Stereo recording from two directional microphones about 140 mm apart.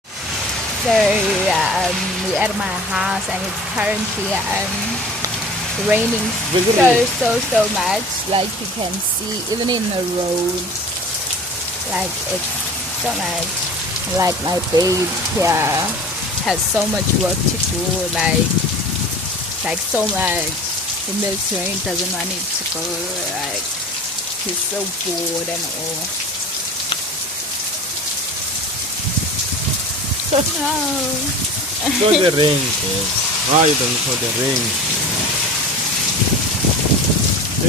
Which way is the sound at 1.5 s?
Centre (ahead or behind).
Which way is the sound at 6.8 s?
5° right (ahead or behind).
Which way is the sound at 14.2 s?
25° right (ahead or behind).